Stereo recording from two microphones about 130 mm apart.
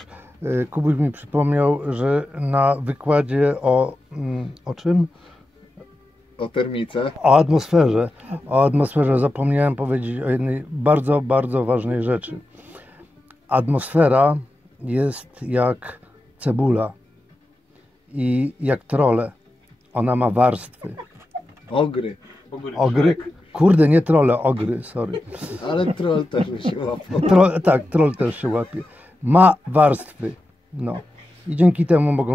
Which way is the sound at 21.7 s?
45° left (ahead or behind).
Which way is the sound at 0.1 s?
20° right (ahead or behind).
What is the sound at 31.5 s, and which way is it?
Speech, 10° right (ahead or behind).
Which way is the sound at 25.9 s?
40° left (ahead or behind).